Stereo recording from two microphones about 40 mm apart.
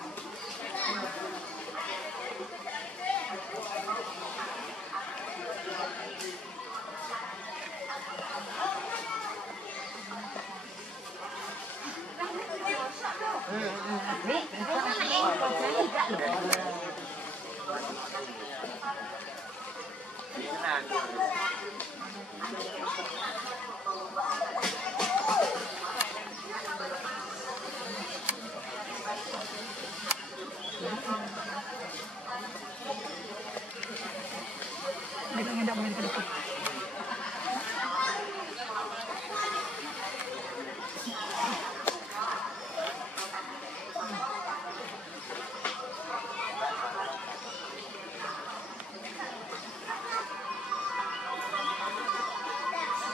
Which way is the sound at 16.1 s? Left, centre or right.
Centre.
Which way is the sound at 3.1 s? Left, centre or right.
Left.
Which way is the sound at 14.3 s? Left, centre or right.
Centre.